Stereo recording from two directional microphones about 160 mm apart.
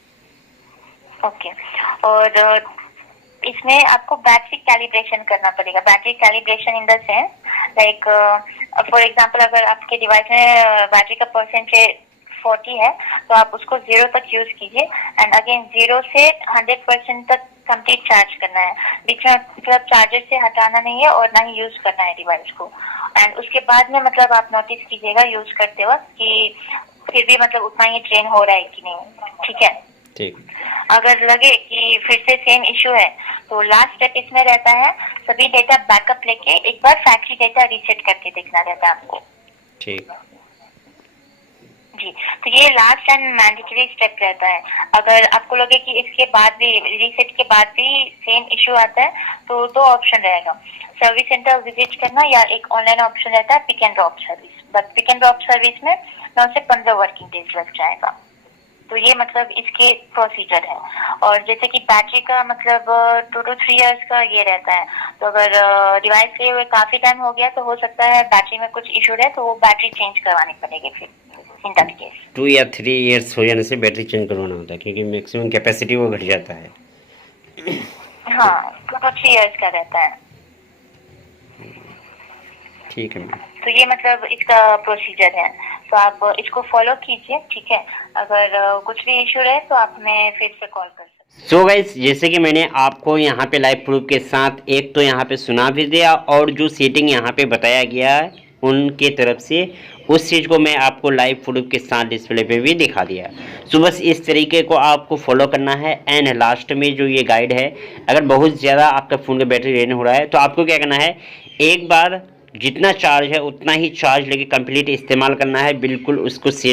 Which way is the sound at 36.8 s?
30° left (ahead or behind).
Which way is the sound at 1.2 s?
45° left (ahead or behind).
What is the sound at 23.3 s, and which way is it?
A woman's voice, 40° left (ahead or behind).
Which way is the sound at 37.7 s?
45° left (ahead or behind).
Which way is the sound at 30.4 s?
45° left (ahead or behind).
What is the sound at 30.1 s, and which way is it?
Speech, 25° left (ahead or behind).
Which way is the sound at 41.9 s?
45° left (ahead or behind).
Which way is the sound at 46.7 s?
40° left (ahead or behind).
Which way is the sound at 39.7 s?
10° left (ahead or behind).